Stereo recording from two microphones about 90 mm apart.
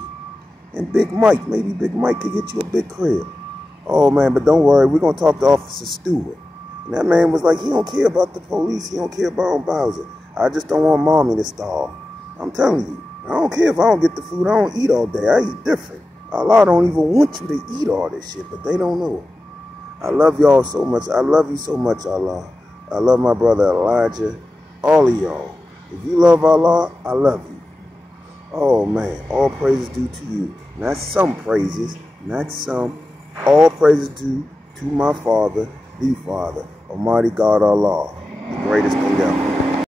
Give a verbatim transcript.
And Big Mike, maybe Big Mike could get you a big crib. Oh man, but don't worry, we're gonna talk to Officer Stewart. And that man was like, he don't care about the police, he don't care about Bowser. I just don't want mommy to starve. I'm telling you, I don't care if I don't get the food, I don't eat all day, I eat different. Allah don't even want you to eat all this shit, but they don't know. I love y'all so much, I love you so much, Allah. I love my brother Elijah, all of y'all. If you love Allah, I love you. Oh man, all praises due to you. Not some praises, not some. All praises due to my Father, the Father, Almighty God Allah, the greatest thing ever.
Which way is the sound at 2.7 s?
10° right (ahead or behind).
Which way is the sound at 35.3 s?
10° right (ahead or behind).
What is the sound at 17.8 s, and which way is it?
Speech, 15° right (ahead or behind).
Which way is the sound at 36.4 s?
20° right (ahead or behind).